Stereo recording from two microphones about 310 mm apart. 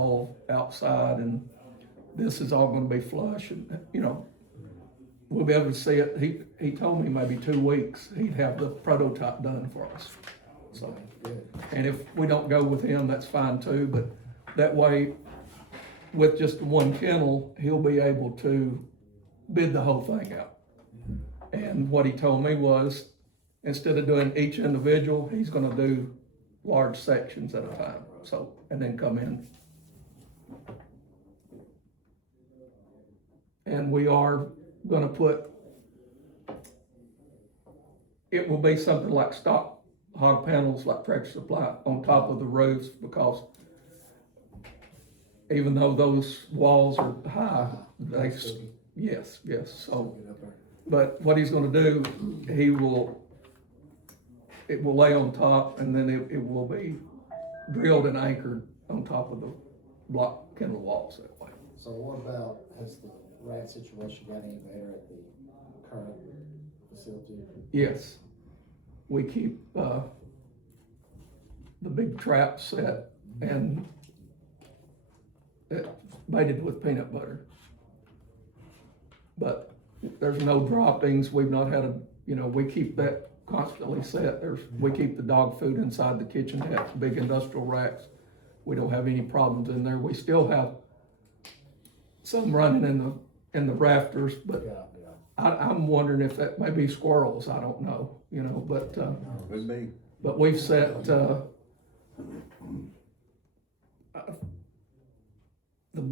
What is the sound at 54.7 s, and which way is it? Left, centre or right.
Speech, right.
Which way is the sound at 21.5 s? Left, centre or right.
Right.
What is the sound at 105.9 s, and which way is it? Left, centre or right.
Speech, right.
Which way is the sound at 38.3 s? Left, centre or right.
Right.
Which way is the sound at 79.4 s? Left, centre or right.
Right.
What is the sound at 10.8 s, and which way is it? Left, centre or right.
Speech, right.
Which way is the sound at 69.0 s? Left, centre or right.
Right.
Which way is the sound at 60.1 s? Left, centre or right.
Right.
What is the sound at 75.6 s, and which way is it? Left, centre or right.
Speech, right.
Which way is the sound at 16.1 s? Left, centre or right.
Right.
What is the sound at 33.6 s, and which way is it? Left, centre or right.
A man's voice, right.